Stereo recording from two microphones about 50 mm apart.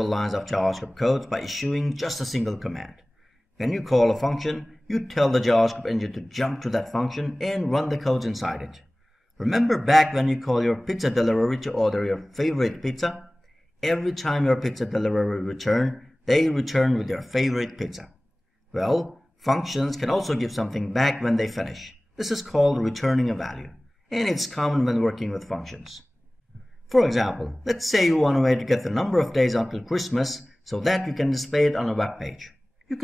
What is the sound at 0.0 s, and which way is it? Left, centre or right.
A man's voice, centre.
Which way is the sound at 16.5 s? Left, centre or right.
Centre.